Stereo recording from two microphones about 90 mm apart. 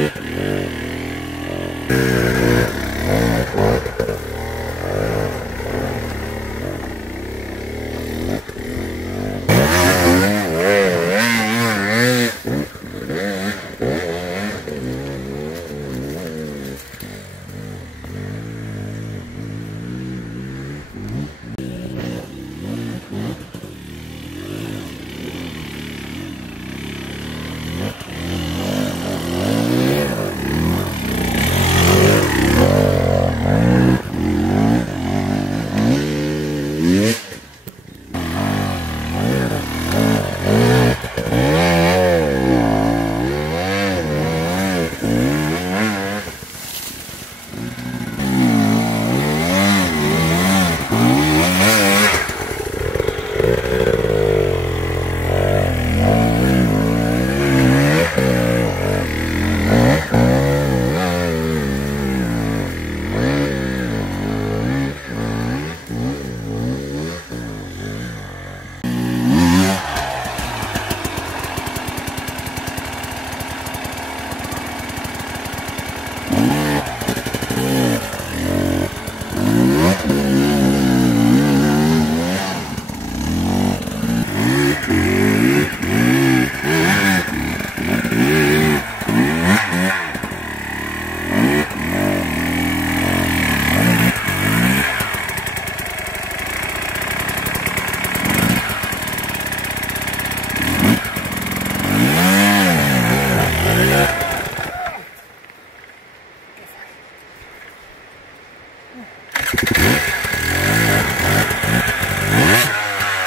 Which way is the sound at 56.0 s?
50° left (ahead or behind).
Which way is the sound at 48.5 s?
55° left (ahead or behind).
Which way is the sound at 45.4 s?
15° right (ahead or behind).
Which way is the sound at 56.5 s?
40° left (ahead or behind).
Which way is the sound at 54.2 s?
30° left (ahead or behind).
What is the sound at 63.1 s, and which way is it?
Vehicle, 5° left (ahead or behind).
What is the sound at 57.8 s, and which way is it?
Vehicle, 10° left (ahead or behind).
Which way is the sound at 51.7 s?
40° left (ahead or behind).